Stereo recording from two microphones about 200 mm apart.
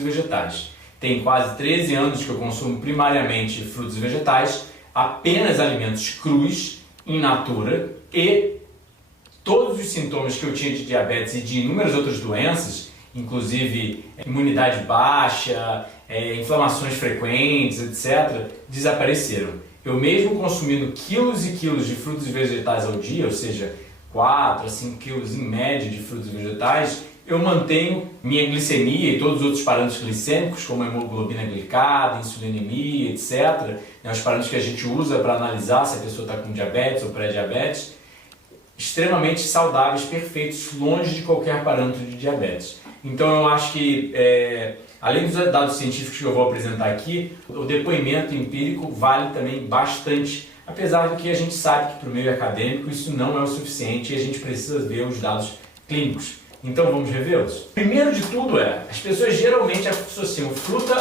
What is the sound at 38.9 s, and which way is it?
Speech, 15° left (ahead or behind).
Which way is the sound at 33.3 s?
15° left (ahead or behind).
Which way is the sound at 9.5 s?
15° left (ahead or behind).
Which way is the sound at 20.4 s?
15° left (ahead or behind).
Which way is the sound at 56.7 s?
15° left (ahead or behind).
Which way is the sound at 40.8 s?
15° left (ahead or behind).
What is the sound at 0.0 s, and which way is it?
Speech, 10° left (ahead or behind).